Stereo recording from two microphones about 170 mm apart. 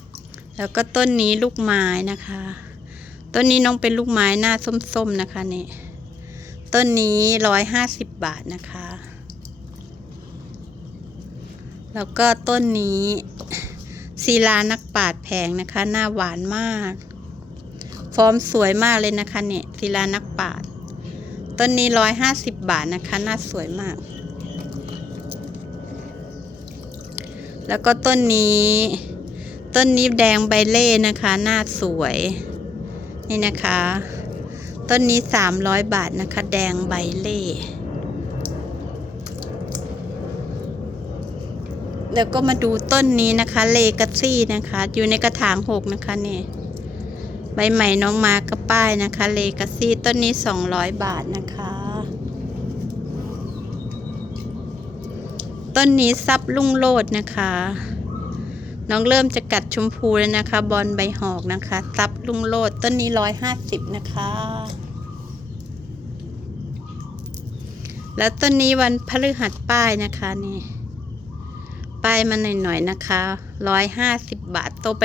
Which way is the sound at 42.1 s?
30° right (ahead or behind).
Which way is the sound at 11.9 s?
10° right (ahead or behind).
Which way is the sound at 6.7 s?
15° right (ahead or behind).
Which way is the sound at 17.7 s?
25° right (ahead or behind).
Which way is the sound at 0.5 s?
10° right (ahead or behind).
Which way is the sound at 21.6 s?
10° right (ahead or behind).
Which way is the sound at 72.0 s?
10° right (ahead or behind).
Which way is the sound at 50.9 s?
20° right (ahead or behind).